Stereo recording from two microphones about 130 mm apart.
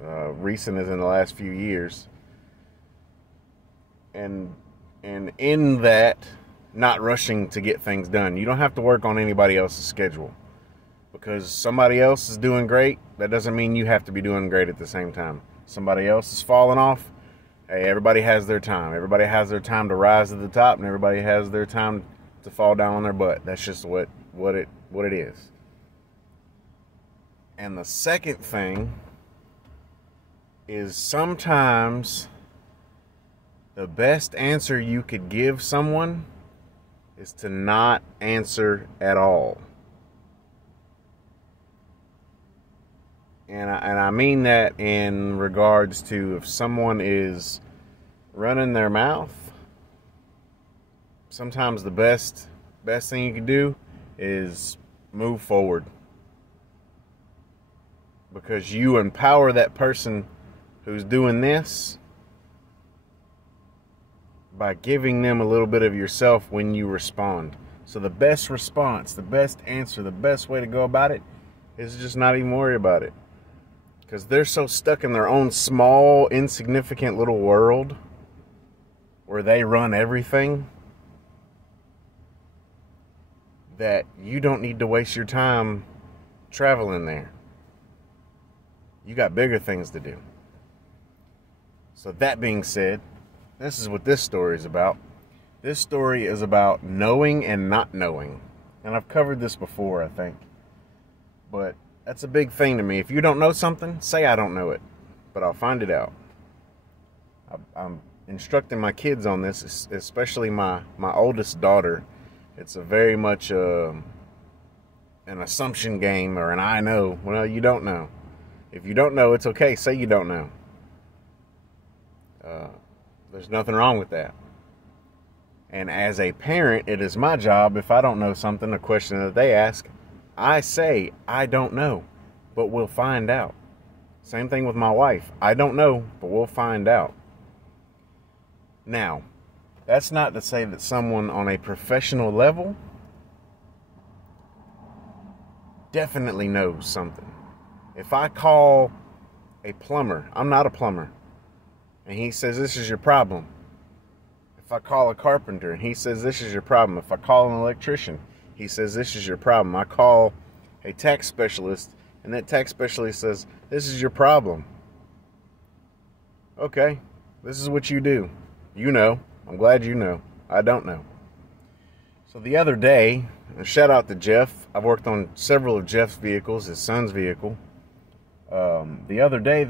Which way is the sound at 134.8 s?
10° right (ahead or behind).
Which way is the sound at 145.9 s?
10° right (ahead or behind).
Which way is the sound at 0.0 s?
15° right (ahead or behind).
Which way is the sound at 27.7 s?
15° right (ahead or behind).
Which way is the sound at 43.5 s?
10° right (ahead or behind).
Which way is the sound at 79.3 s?
15° right (ahead or behind).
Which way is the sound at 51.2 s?
10° right (ahead or behind).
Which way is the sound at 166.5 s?
10° right (ahead or behind).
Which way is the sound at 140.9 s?
15° right (ahead or behind).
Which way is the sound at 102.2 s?
10° right (ahead or behind).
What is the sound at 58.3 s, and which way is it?
Speech, 10° right (ahead or behind).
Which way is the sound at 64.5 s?
10° right (ahead or behind).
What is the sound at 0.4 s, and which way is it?
Speech, 5° right (ahead or behind).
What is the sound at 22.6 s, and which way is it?
Speech, 15° right (ahead or behind).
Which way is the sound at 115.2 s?
10° right (ahead or behind).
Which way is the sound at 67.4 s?
15° right (ahead or behind).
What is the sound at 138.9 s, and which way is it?
Speech, 10° right (ahead or behind).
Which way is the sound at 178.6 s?
15° right (ahead or behind).